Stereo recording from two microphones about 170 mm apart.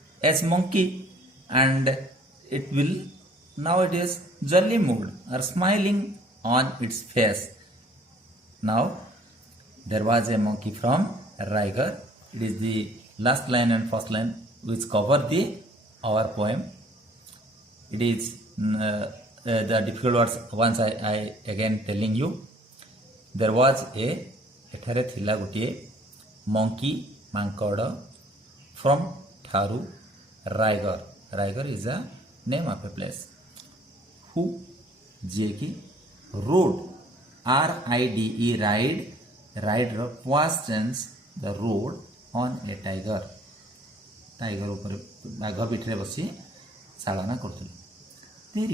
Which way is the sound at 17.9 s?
35° right (ahead or behind).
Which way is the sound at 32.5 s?
30° right (ahead or behind).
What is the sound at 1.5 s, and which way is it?
A man's voice, 35° right (ahead or behind).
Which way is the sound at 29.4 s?
35° right (ahead or behind).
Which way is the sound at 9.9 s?
35° right (ahead or behind).